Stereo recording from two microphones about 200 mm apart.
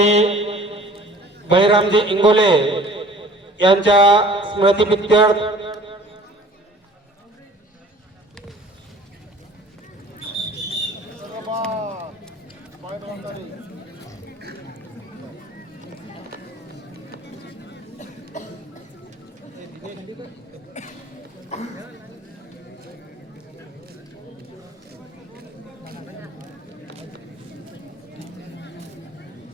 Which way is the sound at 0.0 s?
35° right (ahead or behind).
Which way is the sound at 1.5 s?
25° right (ahead or behind).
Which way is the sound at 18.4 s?
35° left (ahead or behind).